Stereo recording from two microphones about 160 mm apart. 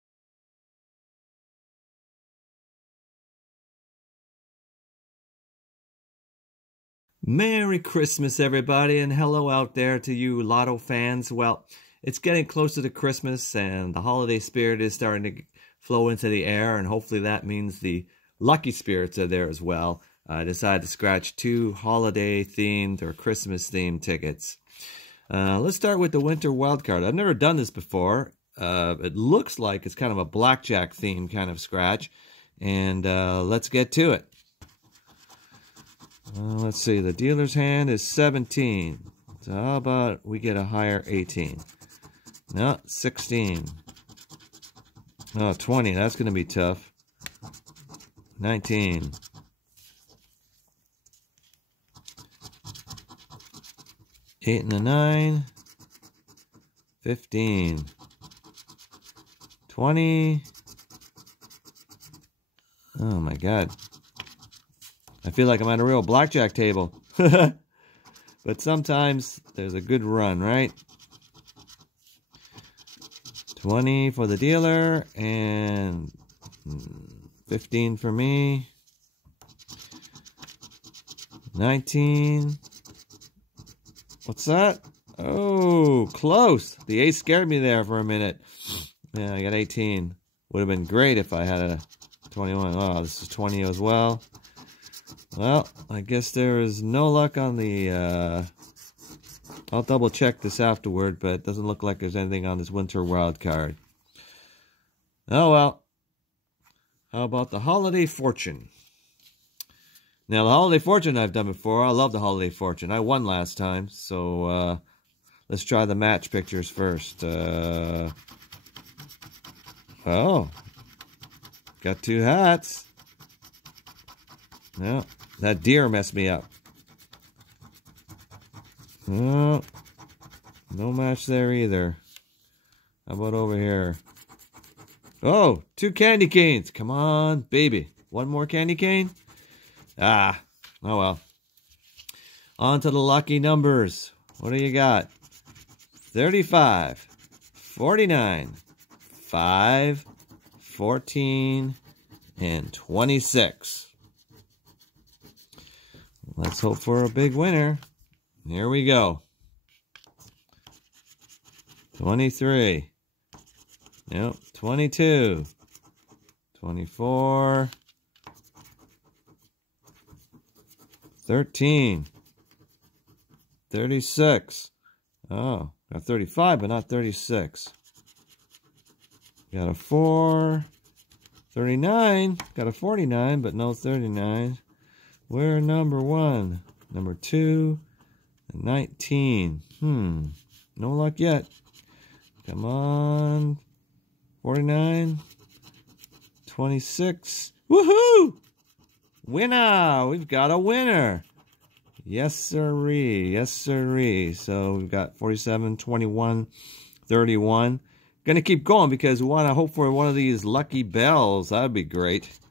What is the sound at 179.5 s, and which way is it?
Speech, 40° left (ahead or behind).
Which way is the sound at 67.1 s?
40° left (ahead or behind).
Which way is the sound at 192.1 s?
40° left (ahead or behind).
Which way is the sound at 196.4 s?
40° left (ahead or behind).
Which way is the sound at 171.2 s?
40° left (ahead or behind).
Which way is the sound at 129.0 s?
40° left (ahead or behind).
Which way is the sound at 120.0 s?
45° left (ahead or behind).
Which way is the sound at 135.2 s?
45° left (ahead or behind).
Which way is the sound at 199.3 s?
45° left (ahead or behind).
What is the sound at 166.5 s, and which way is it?
Speech, 35° left (ahead or behind).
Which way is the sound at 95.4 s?
40° left (ahead or behind).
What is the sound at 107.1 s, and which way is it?
Speech, 45° left (ahead or behind).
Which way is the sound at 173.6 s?
40° left (ahead or behind).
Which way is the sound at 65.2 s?
40° left (ahead or behind).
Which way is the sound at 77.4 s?
40° left (ahead or behind).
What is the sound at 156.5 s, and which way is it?
Speech, 35° left (ahead or behind).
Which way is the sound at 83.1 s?
65° right (ahead or behind).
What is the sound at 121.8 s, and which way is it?
Speech, 45° left (ahead or behind).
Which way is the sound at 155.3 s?
40° left (ahead or behind).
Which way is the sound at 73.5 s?
40° left (ahead or behind).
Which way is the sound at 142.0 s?
45° left (ahead or behind).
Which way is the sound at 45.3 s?
45° left (ahead or behind).